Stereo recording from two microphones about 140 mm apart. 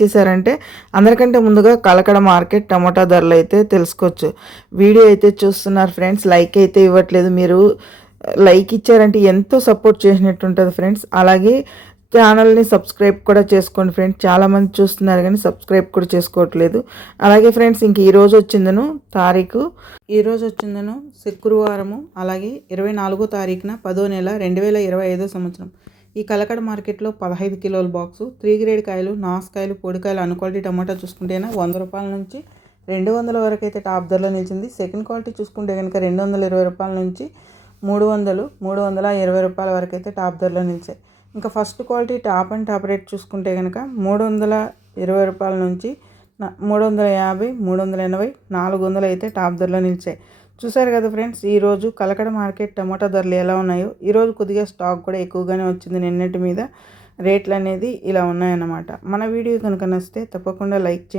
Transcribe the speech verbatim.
చేశారంటే అందరికంటే ముందుగా కలకడ మార్కెట్ టమాటా ధరలు అయితే తెలుసుకోవచ్చు. వీడియో అయితే చూస్తున్నారు ఫ్రెండ్స్, లైక్ అయితే ఇవ్వట్లేదు. మీరు లైక్ ఇచ్చారంటే ఎంతో సపోర్ట్ చేసినట్టు ఉంటుంది ఫ్రెండ్స్. అలాగే ఛానల్ని సబ్స్క్రైబ్ కూడా చేసుకోండి ఫ్రెండ్స్. చాలామంది చూస్తున్నారు కానీ సబ్స్క్రైబ్ కూడా చేసుకోవట్లేదు. అలాగే ఫ్రెండ్స్, ఇంక ఈరోజు వచ్చిందను తారీఖు ఈరోజు వచ్చిందను శుక్రవారము, అలాగే ఇరవై నాలుగో తారీఖున పదో నెల రెండు వేల ఇరవై ఐదో సంవత్సరం. ఈ కలకడ మార్కెట్లో పదహైదు కిలోల బాక్సు త్రీ గ్రేడ్ కాయలు, నాసుకాయలు, పొడికాయలు, అన్ క్వాలిటీ టమాటా చూసుకుంటేనే వంద రూపాయల నుంచి రెండు వందల వరకు అయితే టాప్ ధరలో నిలిచింది. సెకండ్ క్వాలిటీ చూసుకుంటే కనుక రెండు వందల ఇరవై రూపాయల నుంచి మూడు వందలు మూడు వందల ఇరవై రూపాయల వరకు అయితే టాప్ ధరలో నిలిచాయి. ఇంకా first quality top and top rate చూసుకుంటే కనుక మూడు వందల ఇరవై రూపాయల నుంచి మూడు వందల యాభై మూడు వందల ఎనభై నాలుగు వందలు అయితే టాప్ ధరలో నిలిచాయి. చూసారు కదా ఫ్రెండ్స్, ఈరోజు కలకడ మార్కెట్ టమాటా ధరలు ఎలా ఉన్నాయో. ఈరోజు కొద్దిగా స్టాక్ కూడా ఎక్కువగానే వచ్చింది, నిన్నటి మీద రేట్లు అనేది ఇలా ఉన్నాయన్నమాట. మన వీడియో కనుక నచ్చితే తప్పకుండా లైక్ చేయండి.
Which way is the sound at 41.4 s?
20° left (ahead or behind).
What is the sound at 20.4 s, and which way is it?
Speech, centre (ahead or behind).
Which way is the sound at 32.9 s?
25° left (ahead or behind).